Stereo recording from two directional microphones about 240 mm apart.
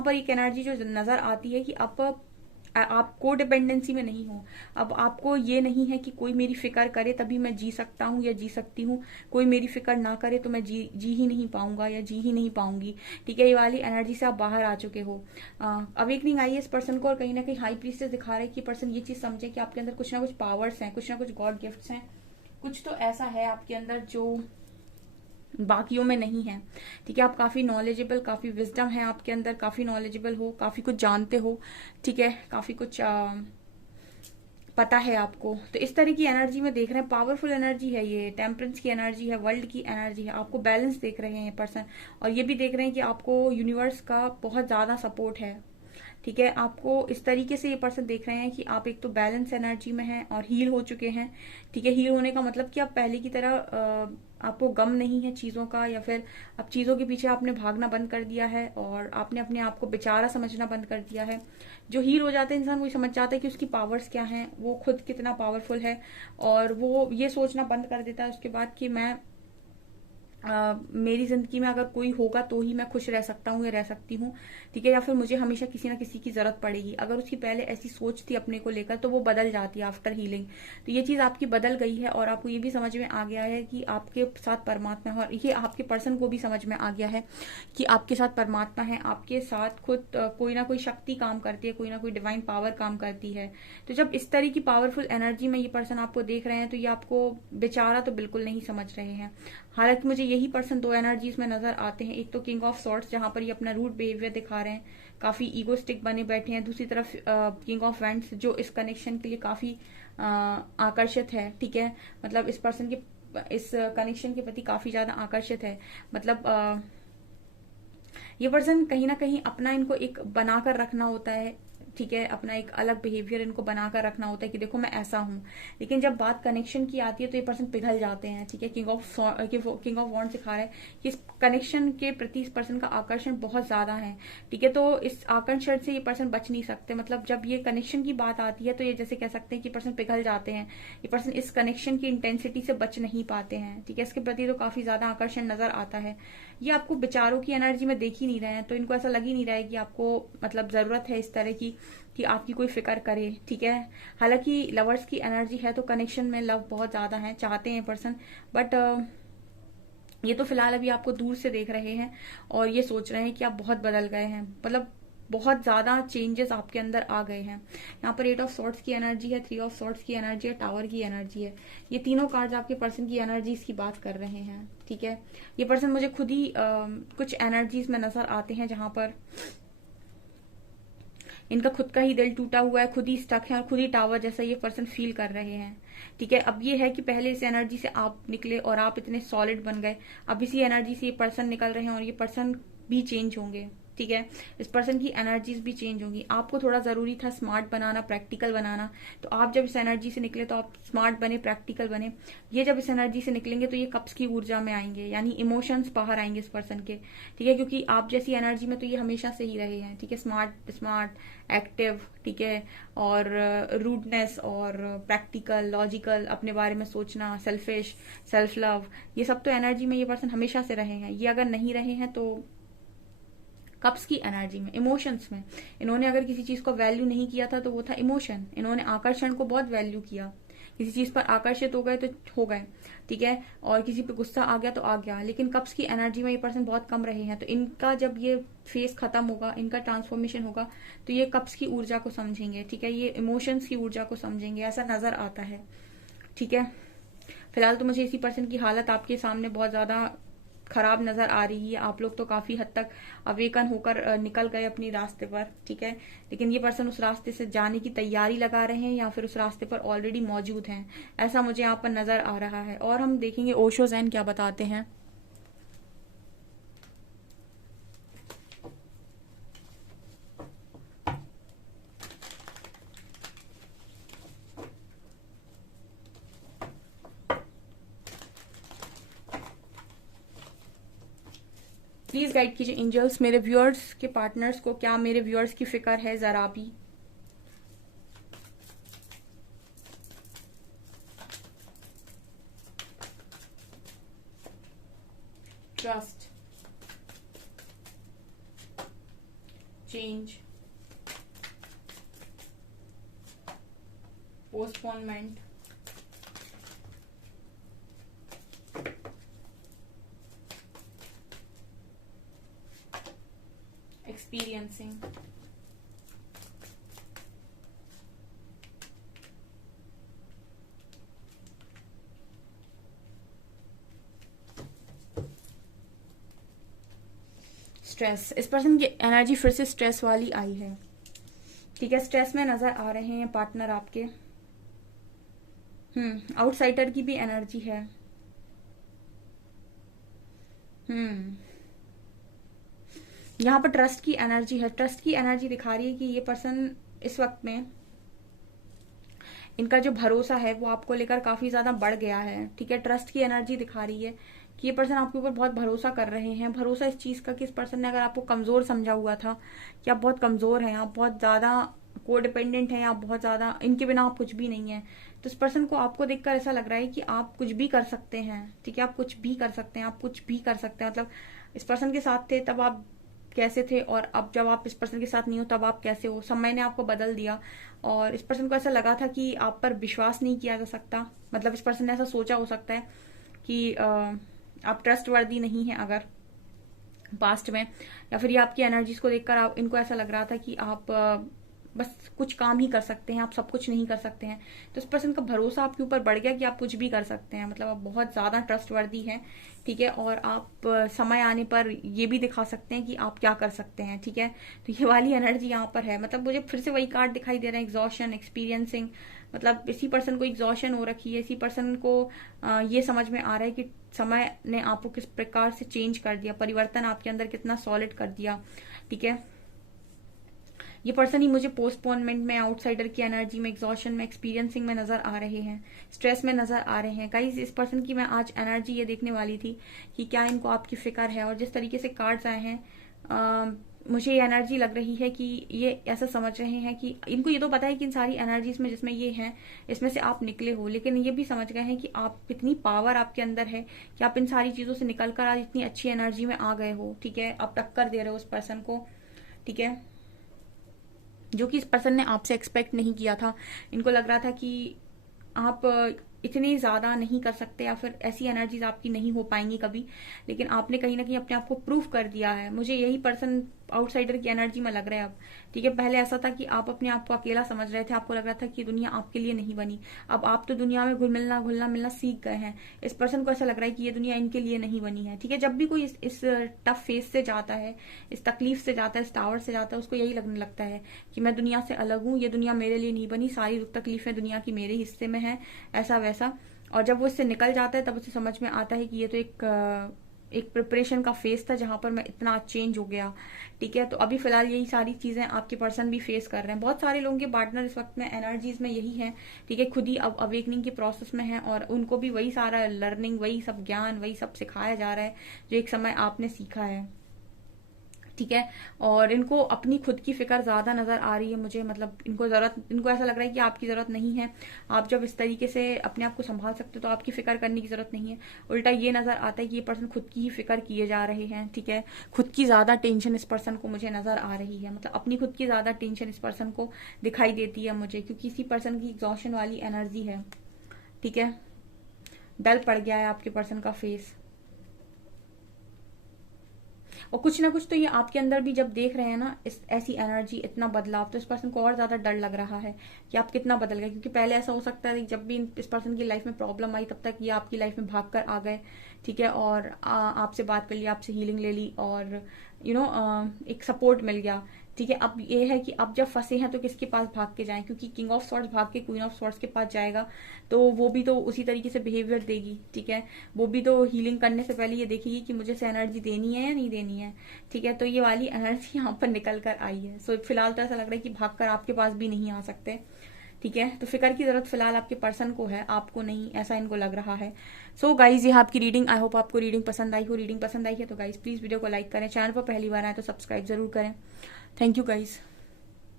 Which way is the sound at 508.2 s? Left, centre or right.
Right.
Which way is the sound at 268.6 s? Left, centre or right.
Centre.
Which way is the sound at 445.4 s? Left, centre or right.
Right.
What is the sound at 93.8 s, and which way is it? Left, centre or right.
A woman's voice, right.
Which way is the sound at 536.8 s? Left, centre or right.
Right.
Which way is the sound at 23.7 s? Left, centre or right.
Right.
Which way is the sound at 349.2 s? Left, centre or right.
Right.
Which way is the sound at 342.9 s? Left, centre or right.
Right.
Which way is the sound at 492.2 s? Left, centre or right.
Right.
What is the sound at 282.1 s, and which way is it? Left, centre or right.
Speech, right.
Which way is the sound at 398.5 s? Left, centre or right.
Right.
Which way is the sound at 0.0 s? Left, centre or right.
Right.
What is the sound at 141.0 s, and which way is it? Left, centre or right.
A woman's voice, right.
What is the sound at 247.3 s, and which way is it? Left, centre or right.
A woman's voice, right.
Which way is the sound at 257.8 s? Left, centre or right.
Right.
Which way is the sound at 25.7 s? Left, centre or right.
Right.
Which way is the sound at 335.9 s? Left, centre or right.
Right.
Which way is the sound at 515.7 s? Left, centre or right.
Right.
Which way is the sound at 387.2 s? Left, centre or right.
Right.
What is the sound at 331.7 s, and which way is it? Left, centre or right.
A woman's voice, right.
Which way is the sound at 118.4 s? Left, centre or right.
Right.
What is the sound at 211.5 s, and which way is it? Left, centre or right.
Speech, right.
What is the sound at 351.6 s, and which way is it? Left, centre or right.
A woman's voice, right.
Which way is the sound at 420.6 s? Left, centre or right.
Right.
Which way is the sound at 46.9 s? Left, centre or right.
Right.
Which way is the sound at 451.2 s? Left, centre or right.
Right.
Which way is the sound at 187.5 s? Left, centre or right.
Right.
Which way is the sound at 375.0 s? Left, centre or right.
Right.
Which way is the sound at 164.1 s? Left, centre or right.
Right.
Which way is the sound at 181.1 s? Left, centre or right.
Right.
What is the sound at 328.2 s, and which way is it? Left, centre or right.
A woman's voice, right.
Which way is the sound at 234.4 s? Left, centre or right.
Right.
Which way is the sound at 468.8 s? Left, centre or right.
Right.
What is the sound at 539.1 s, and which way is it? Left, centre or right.
A woman's voice, right.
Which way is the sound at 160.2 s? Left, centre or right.
Right.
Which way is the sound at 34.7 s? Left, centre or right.
Right.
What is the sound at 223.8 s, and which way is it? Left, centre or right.
Speech, right.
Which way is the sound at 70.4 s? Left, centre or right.
Right.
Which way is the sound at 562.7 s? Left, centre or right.
Right.